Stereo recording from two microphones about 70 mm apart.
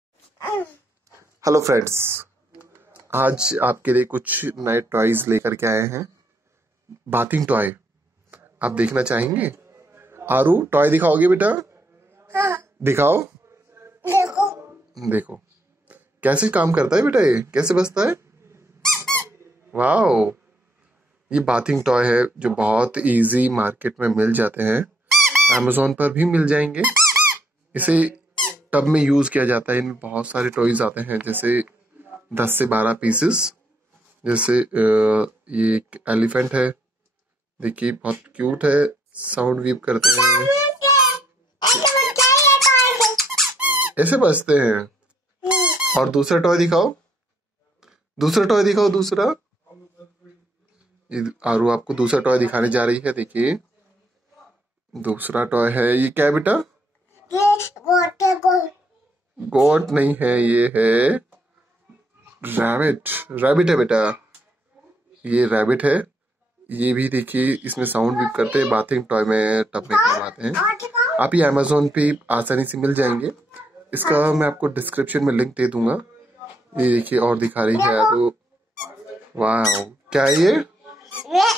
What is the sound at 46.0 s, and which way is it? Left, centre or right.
Speech, centre.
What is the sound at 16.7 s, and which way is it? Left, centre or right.
Speech, centre.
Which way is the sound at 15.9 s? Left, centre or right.
Right.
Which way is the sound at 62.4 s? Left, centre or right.
Right.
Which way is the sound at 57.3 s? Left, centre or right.
Left.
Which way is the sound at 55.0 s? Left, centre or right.
Right.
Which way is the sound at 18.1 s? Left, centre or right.
Right.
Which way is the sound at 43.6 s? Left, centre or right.
Right.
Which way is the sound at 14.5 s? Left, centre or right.
Right.